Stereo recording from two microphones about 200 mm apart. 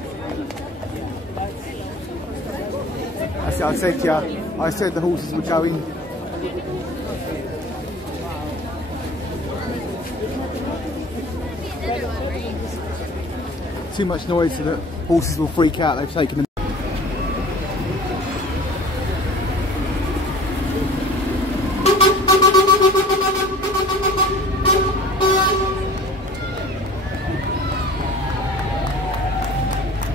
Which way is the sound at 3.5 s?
15° left (ahead or behind).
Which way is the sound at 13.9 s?
25° left (ahead or behind).